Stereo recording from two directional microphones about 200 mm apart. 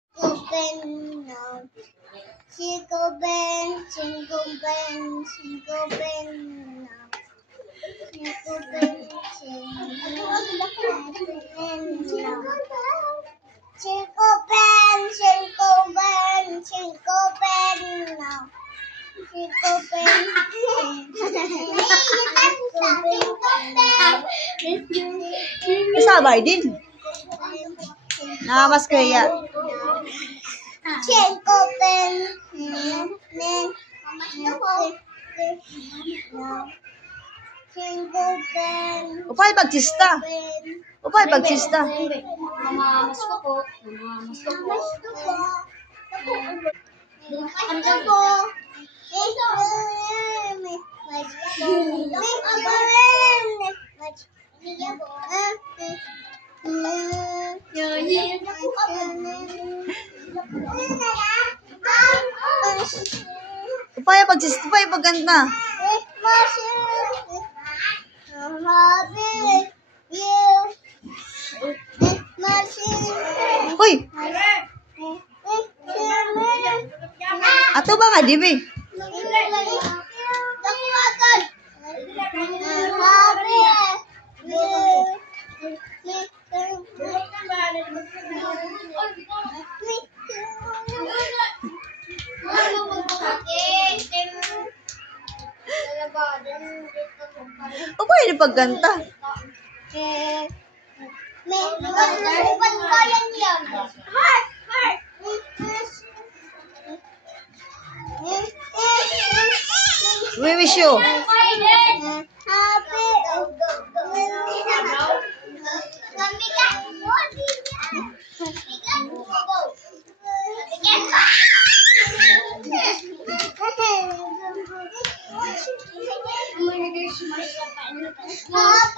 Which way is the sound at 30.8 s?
15° left (ahead or behind).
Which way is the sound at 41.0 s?
Centre (ahead or behind).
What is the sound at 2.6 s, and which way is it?
Child singing, 15° left (ahead or behind).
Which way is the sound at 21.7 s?
25° left (ahead or behind).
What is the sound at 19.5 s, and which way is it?
Child singing, 15° left (ahead or behind).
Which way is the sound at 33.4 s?
15° left (ahead or behind).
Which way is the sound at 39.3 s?
Centre (ahead or behind).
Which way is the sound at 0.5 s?
20° left (ahead or behind).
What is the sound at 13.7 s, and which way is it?
Child singing, 15° left (ahead or behind).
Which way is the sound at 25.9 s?
Centre (ahead or behind).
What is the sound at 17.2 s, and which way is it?
Speech, centre (ahead or behind).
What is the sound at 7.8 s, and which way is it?
Speech, centre (ahead or behind).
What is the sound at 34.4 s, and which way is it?
A child's voice, 25° left (ahead or behind).